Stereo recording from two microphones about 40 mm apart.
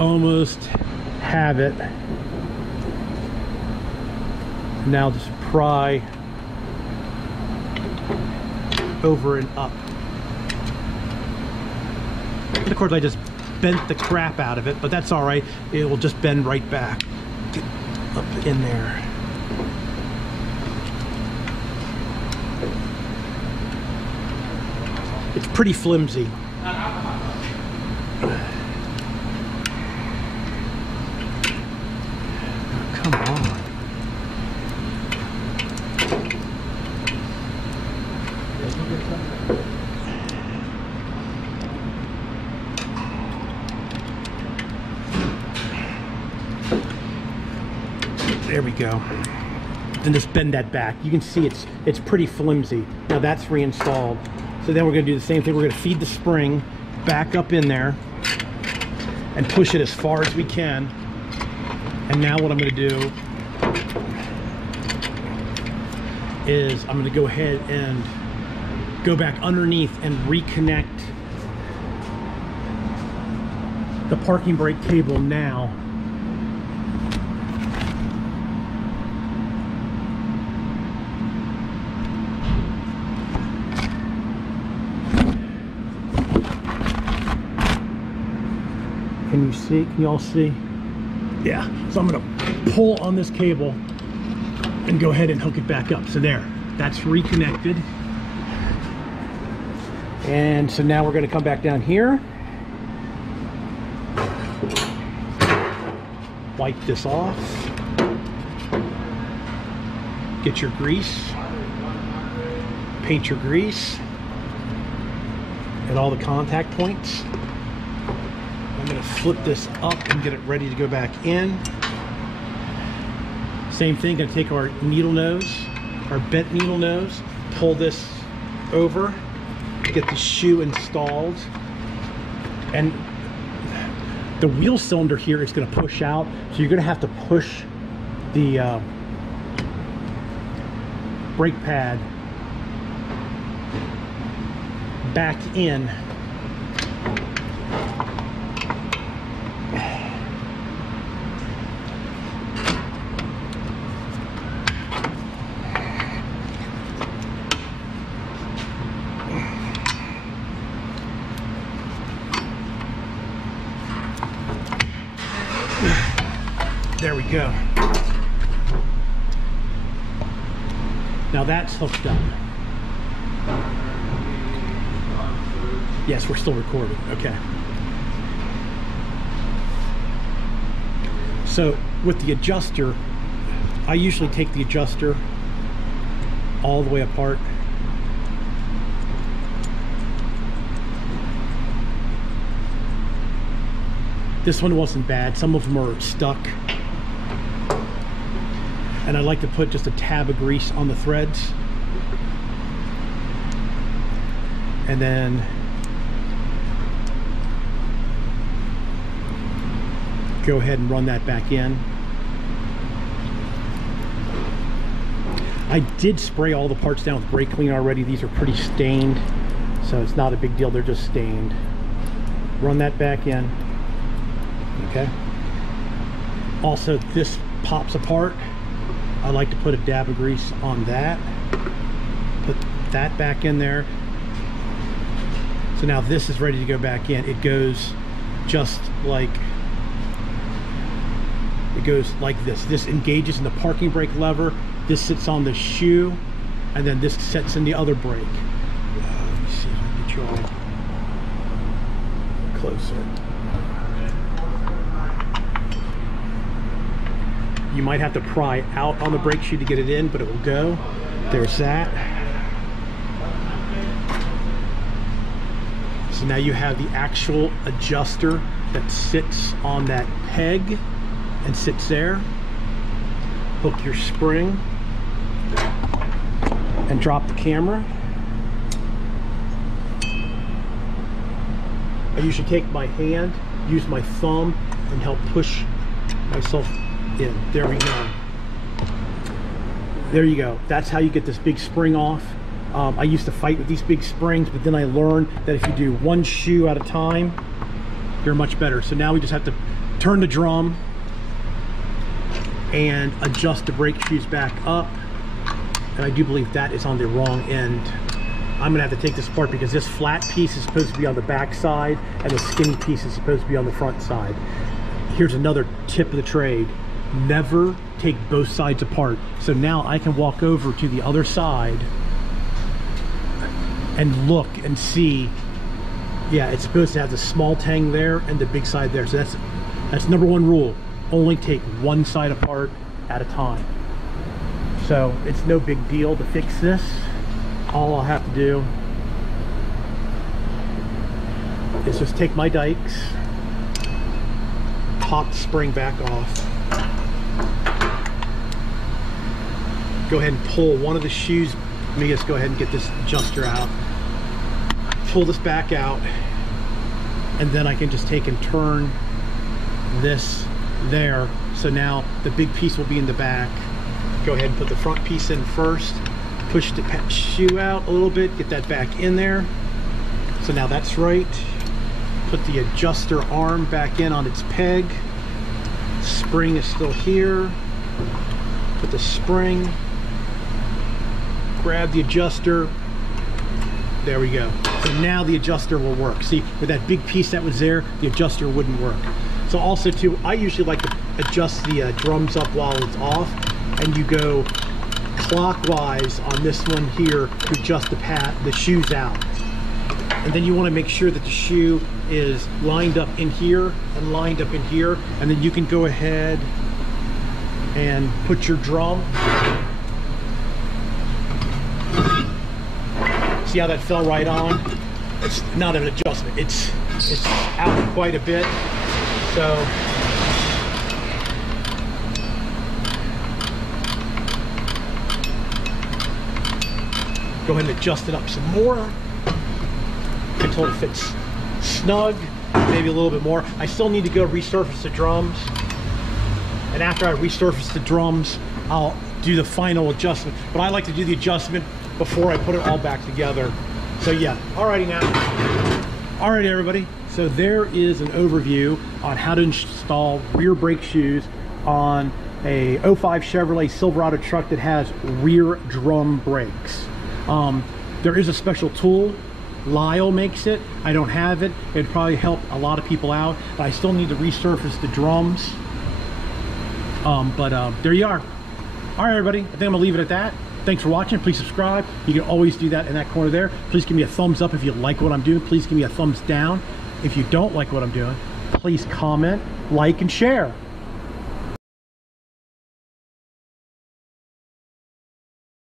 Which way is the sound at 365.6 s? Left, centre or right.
Left.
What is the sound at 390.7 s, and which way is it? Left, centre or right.
Speech, left.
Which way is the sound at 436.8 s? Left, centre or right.
Centre.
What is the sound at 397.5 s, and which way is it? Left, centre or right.
Speech, centre.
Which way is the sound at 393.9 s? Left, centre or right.
Centre.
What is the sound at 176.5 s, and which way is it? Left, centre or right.
Speech, left.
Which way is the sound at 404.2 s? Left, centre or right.
Centre.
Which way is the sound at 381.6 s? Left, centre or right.
Centre.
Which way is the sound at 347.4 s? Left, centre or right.
Centre.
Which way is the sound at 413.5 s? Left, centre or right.
Centre.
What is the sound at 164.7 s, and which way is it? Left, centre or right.
Vehicle, centre.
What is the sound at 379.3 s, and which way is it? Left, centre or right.
Speech, left.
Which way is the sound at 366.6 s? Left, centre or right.
Centre.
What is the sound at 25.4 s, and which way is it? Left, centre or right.
Speech, centre.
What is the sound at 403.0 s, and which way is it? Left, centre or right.
Speech, left.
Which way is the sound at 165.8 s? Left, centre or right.
Centre.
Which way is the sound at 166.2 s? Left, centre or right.
Centre.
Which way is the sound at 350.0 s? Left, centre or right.
Centre.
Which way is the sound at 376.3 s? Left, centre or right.
Centre.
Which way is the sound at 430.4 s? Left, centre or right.
Centre.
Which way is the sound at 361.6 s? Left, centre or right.
Left.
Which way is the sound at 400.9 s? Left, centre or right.
Left.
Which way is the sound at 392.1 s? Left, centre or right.
Centre.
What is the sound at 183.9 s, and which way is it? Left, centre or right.
Speech, left.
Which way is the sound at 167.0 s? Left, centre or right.
Centre.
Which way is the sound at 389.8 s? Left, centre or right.
Centre.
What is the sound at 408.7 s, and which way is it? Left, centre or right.
Speech, centre.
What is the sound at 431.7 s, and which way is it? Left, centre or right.
Vehicle, centre.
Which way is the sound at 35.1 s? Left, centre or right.
Centre.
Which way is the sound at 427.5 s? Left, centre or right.
Centre.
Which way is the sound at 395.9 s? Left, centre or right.
Centre.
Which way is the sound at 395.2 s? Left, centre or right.
Centre.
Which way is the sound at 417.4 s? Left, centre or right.
Centre.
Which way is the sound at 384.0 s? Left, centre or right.
Centre.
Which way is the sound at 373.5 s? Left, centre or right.
Left.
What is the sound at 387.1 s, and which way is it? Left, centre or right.
Speech, left.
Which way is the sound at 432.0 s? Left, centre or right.
Centre.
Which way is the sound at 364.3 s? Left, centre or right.
Centre.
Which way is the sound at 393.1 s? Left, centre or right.
Left.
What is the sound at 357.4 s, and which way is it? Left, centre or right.
Speech, left.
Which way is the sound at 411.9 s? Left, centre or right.
Centre.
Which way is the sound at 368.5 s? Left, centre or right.
Left.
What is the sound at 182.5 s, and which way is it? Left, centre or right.
Speech, left.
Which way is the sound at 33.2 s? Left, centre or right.
Centre.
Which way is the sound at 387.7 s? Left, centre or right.
Left.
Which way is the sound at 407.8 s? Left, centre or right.
Left.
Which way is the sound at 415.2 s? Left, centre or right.
Centre.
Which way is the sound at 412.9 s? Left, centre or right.
Centre.